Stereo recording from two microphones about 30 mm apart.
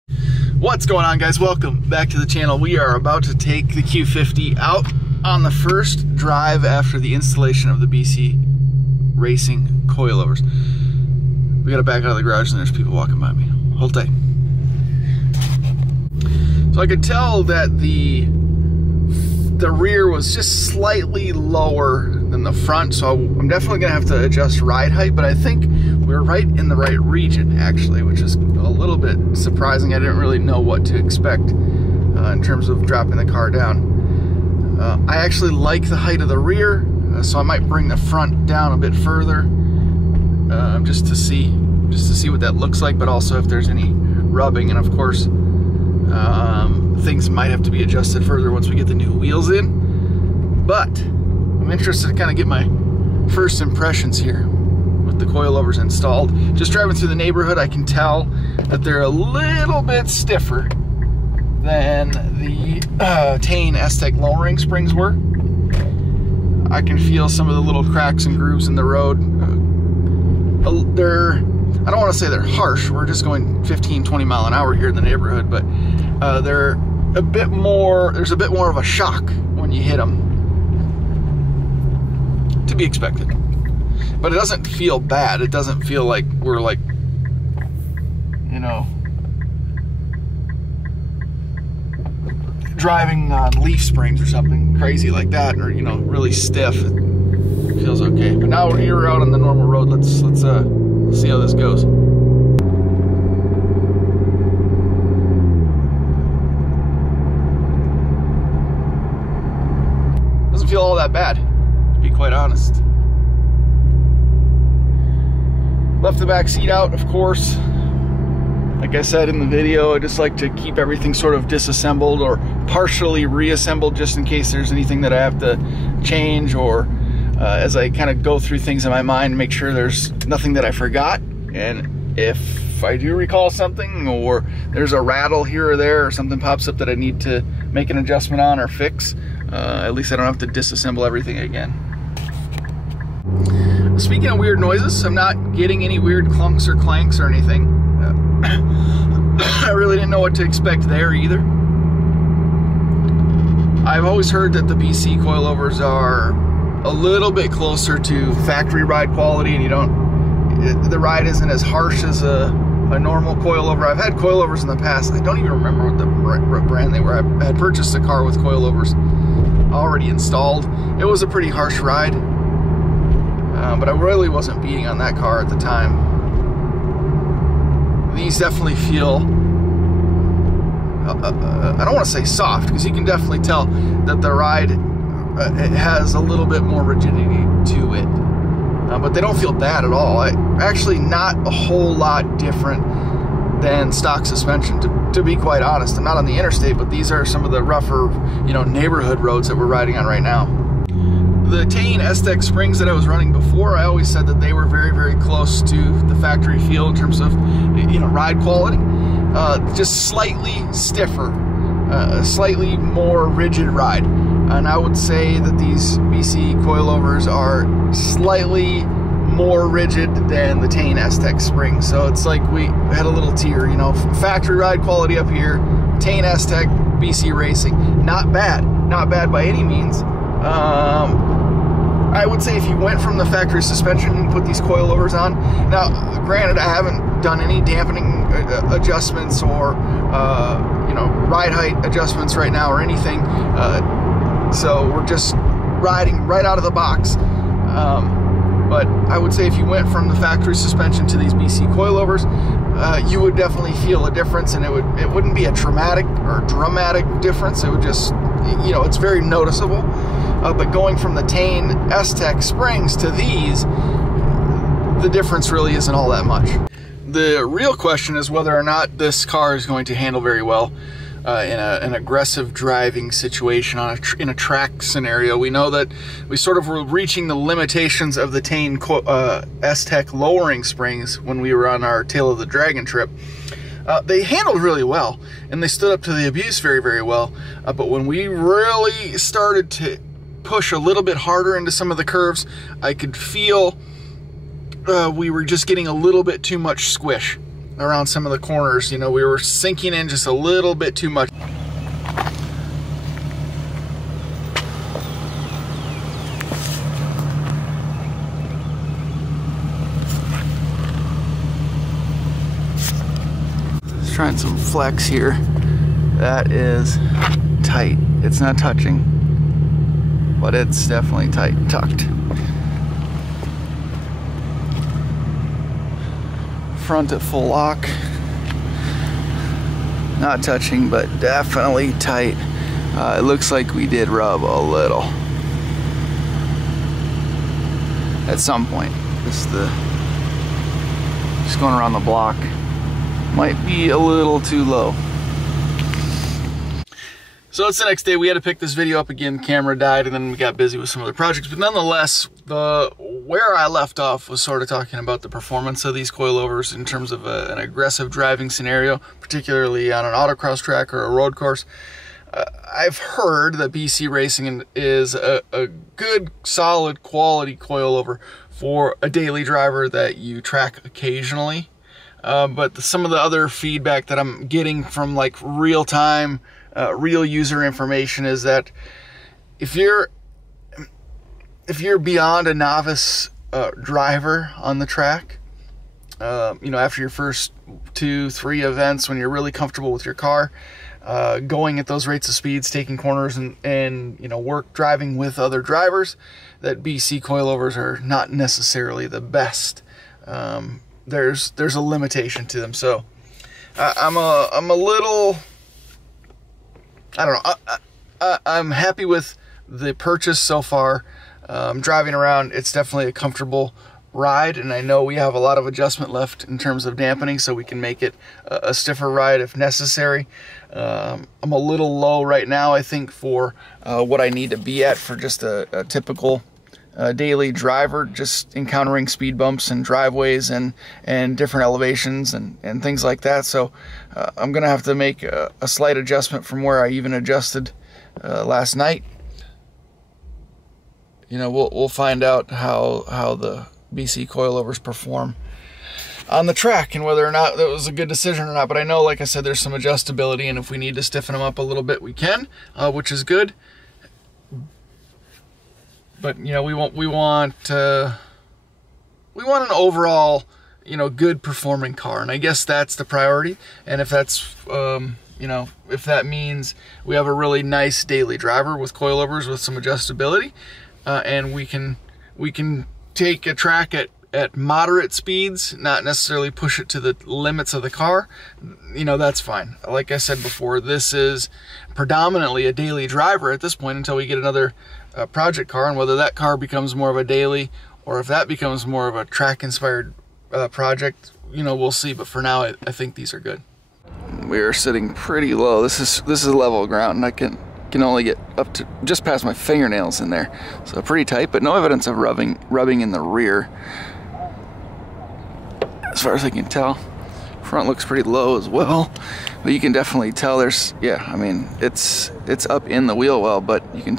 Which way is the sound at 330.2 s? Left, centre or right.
Centre.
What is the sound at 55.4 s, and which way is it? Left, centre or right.
Speech, centre.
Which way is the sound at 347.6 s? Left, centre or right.
Centre.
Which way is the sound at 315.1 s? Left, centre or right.
Centre.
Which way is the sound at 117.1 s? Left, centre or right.
Left.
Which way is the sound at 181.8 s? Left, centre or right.
Centre.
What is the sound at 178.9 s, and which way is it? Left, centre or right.
Speech, centre.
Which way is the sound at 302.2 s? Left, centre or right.
Centre.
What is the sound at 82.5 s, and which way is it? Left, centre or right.
Vehicle, centre.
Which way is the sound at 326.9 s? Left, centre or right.
Centre.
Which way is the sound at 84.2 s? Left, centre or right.
Centre.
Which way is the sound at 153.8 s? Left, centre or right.
Centre.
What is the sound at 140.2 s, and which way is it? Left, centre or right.
Speech, left.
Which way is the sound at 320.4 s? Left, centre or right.
Right.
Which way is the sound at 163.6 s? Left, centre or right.
Centre.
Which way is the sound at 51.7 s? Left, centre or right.
Centre.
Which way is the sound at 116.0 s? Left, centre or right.
Left.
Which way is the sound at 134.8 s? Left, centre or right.
Left.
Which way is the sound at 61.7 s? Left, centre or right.
Left.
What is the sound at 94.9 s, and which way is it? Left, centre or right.
Speech, centre.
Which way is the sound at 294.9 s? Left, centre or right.
Centre.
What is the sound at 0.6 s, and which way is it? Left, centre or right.
Speech, centre.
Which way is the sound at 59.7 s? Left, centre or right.
Left.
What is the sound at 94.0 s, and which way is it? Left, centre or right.
Speech, centre.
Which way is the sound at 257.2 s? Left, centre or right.
Centre.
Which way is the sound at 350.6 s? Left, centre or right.
Centre.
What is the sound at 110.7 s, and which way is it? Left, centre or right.
Vehicle, left.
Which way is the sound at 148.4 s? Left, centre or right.
Centre.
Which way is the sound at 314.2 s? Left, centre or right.
Centre.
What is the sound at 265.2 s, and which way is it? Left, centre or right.
Speech, centre.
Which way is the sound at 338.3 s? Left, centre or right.
Centre.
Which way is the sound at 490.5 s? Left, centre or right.
Centre.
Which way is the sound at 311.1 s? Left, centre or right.
Centre.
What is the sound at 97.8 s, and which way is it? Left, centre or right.
Speech, centre.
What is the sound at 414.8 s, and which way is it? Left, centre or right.
Speech, left.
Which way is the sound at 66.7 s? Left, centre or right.
Centre.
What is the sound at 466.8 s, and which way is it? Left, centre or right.
Speech, centre.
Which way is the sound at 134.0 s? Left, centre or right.
Left.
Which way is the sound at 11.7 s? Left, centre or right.
Centre.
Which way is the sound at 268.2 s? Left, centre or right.
Centre.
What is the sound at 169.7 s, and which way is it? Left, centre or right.
Speech, centre.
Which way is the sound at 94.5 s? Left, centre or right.
Left.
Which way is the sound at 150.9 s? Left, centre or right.
Centre.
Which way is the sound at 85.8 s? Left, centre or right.
Centre.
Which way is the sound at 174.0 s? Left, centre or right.
Left.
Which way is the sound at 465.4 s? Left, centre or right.
Left.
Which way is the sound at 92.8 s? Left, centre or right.
Left.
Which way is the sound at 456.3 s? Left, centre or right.
Centre.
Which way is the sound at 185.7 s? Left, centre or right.
Centre.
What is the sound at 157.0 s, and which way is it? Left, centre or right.
Speech, centre.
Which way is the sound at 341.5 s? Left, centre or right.
Centre.